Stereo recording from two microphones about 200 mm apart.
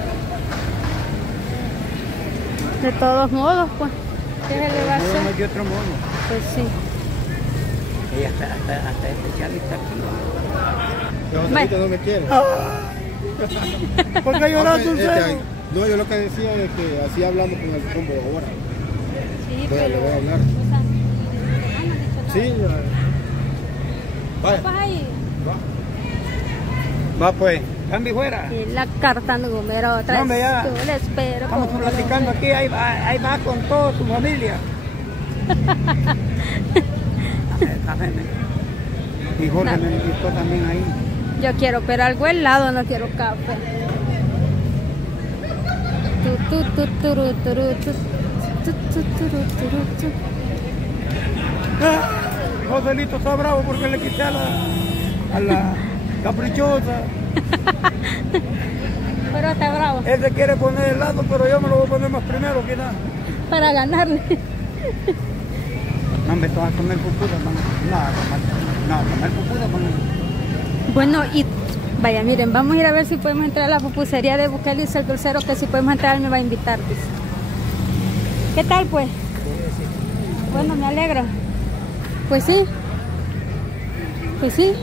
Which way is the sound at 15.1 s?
55° left (ahead or behind).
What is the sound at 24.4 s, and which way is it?
Speech, 60° left (ahead or behind).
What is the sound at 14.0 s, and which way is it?
Speech, 10° left (ahead or behind).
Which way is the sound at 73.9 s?
5° right (ahead or behind).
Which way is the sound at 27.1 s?
5° left (ahead or behind).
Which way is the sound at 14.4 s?
5° right (ahead or behind).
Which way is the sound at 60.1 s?
10° left (ahead or behind).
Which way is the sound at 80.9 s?
10° left (ahead or behind).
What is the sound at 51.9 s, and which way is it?
Speech, 10° left (ahead or behind).